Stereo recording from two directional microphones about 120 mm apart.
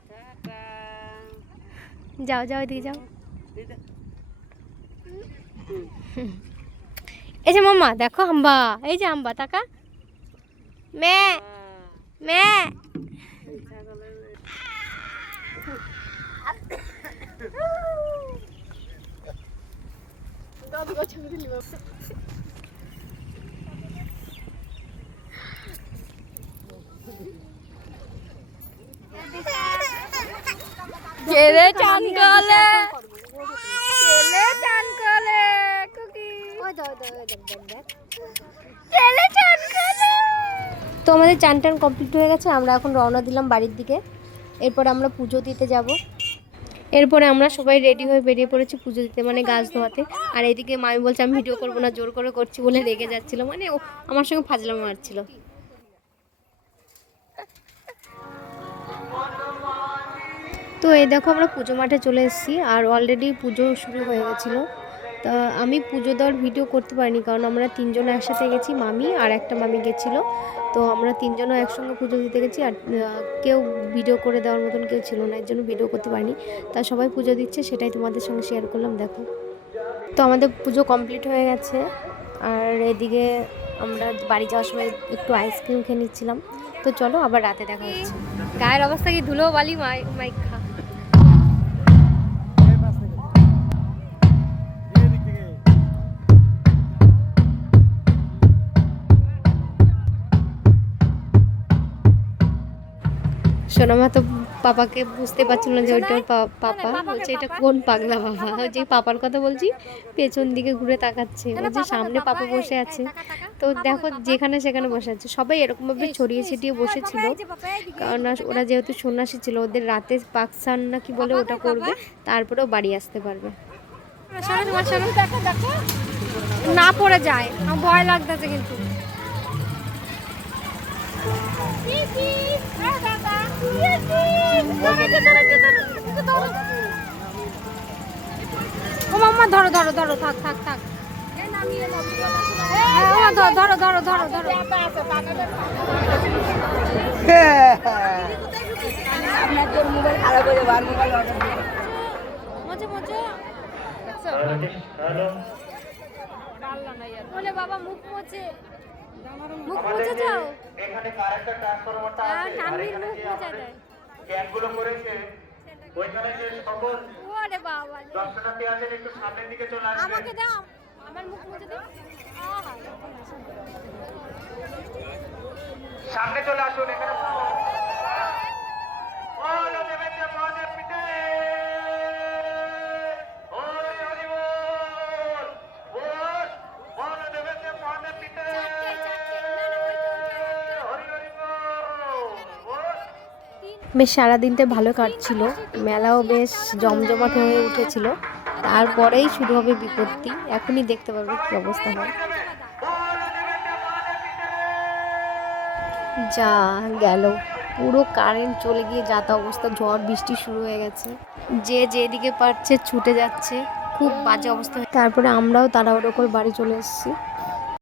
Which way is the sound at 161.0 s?
35° right (ahead or behind).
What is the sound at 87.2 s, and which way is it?
A woman's voice, 65° left (ahead or behind).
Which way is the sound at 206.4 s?
50° left (ahead or behind).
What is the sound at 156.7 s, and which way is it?
Speech, 20° right (ahead or behind).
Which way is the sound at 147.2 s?
15° right (ahead or behind).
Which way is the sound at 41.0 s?
90° left.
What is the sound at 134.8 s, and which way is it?
Speech, 15° right (ahead or behind).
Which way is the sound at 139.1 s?
15° right (ahead or behind).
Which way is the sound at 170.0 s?
30° left (ahead or behind).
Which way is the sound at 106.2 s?
70° left (ahead or behind).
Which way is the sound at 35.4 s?
20° left (ahead or behind).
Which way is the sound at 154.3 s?
55° right (ahead or behind).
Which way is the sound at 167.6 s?
15° left (ahead or behind).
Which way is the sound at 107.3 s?
60° left (ahead or behind).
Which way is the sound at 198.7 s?
60° left (ahead or behind).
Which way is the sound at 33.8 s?
20° left (ahead or behind).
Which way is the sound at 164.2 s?
50° right (ahead or behind).